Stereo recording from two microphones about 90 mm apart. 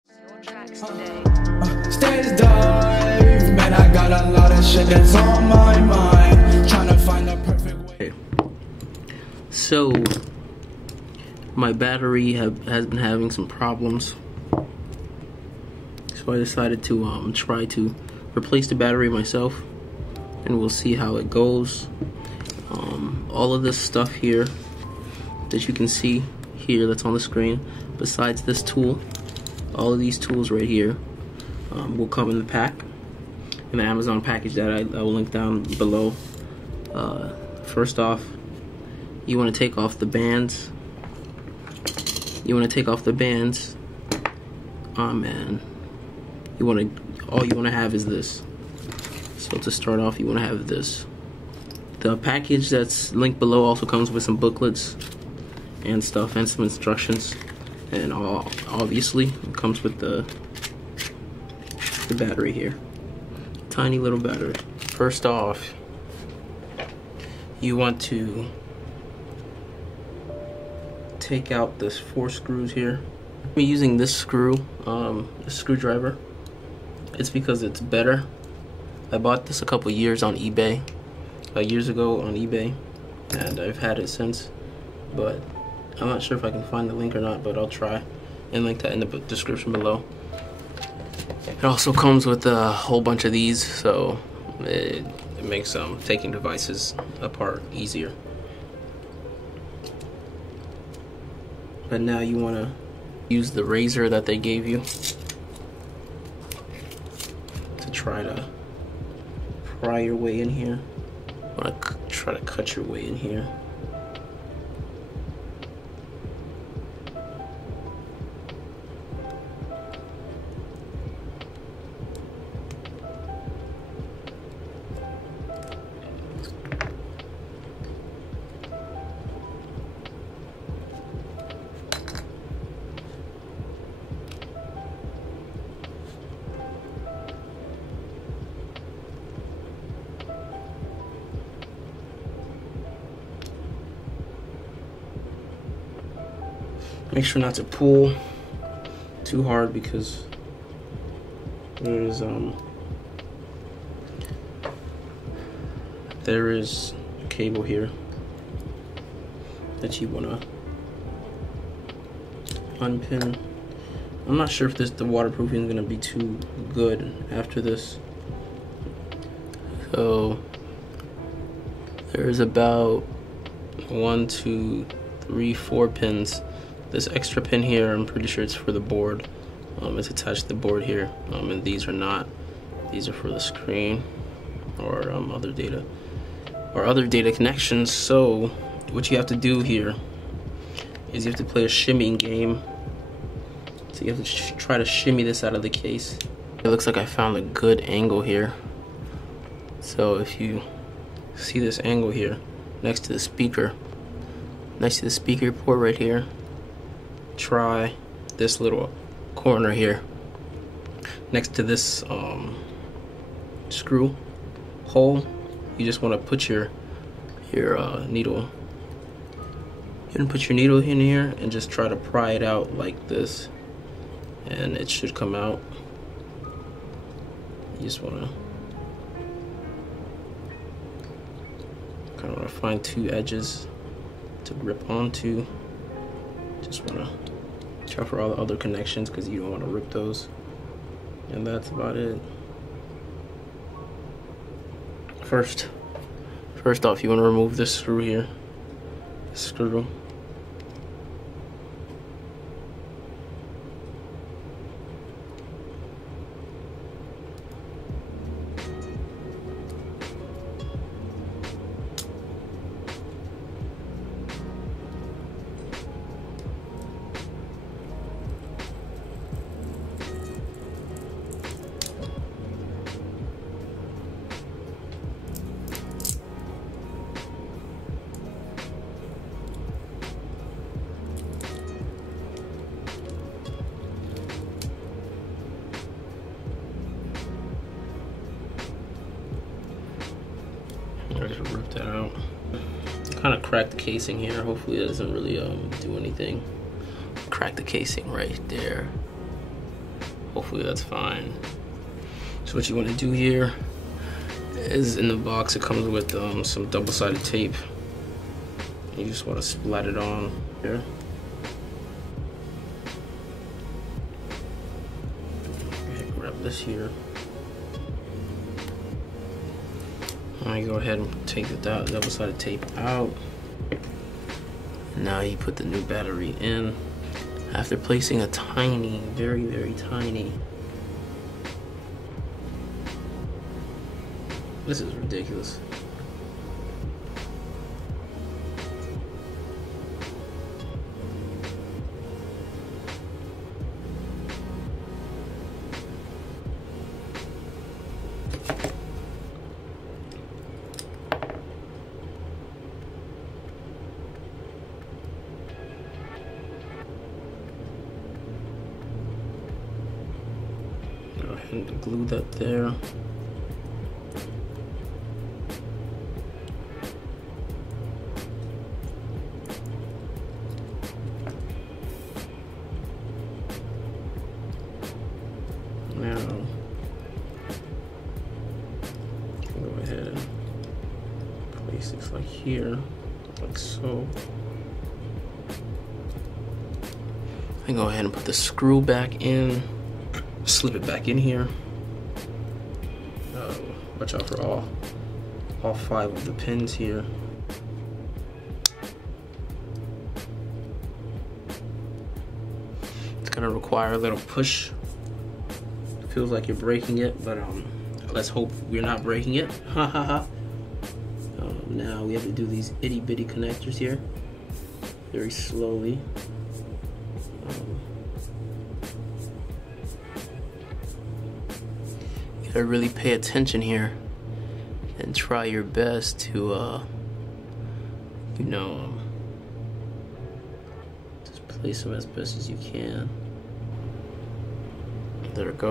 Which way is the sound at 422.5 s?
5° right (ahead or behind).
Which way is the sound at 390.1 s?
Centre (ahead or behind).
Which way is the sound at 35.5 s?
5° right (ahead or behind).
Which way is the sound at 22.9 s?
10° left (ahead or behind).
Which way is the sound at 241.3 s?
Centre (ahead or behind).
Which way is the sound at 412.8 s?
Centre (ahead or behind).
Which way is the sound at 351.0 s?
Centre (ahead or behind).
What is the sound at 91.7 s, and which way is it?
Speech, centre (ahead or behind).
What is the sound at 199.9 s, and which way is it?
Speech, centre (ahead or behind).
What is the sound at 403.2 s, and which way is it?
Speech, 5° right (ahead or behind).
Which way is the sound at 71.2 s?
Centre (ahead or behind).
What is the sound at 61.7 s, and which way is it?
Speech, 5° left (ahead or behind).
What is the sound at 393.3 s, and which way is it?
Speech, centre (ahead or behind).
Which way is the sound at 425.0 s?
5° right (ahead or behind).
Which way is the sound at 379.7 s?
Centre (ahead or behind).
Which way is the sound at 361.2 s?
5° right (ahead or behind).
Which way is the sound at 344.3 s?
Centre (ahead or behind).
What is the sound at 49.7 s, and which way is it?
Speech, 10° left (ahead or behind).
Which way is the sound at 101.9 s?
Centre (ahead or behind).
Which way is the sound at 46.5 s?
10° left (ahead or behind).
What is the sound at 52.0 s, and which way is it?
Speech, 10° left (ahead or behind).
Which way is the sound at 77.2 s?
Centre (ahead or behind).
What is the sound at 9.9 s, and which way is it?
Speech, 5° right (ahead or behind).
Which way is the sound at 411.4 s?
Centre (ahead or behind).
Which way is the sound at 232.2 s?
Centre (ahead or behind).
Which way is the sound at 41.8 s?
5° right (ahead or behind).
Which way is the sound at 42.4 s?
10° left (ahead or behind).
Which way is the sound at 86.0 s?
Centre (ahead or behind).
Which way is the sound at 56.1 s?
10° left (ahead or behind).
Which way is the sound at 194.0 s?
Centre (ahead or behind).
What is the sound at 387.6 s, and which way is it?
Speech, centre (ahead or behind).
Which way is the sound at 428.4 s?
5° right (ahead or behind).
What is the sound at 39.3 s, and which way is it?
Speech, 15° left (ahead or behind).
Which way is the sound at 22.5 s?
Centre (ahead or behind).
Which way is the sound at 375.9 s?
Centre (ahead or behind).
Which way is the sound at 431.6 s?
Centre (ahead or behind).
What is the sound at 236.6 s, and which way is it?
Speech, centre (ahead or behind).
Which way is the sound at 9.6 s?
15° left (ahead or behind).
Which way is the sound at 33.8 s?
15° left (ahead or behind).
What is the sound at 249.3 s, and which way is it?
Speech, centre (ahead or behind).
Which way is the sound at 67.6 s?
Centre (ahead or behind).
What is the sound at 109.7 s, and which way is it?
Speech, centre (ahead or behind).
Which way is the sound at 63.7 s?
10° left (ahead or behind).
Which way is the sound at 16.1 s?
15° left (ahead or behind).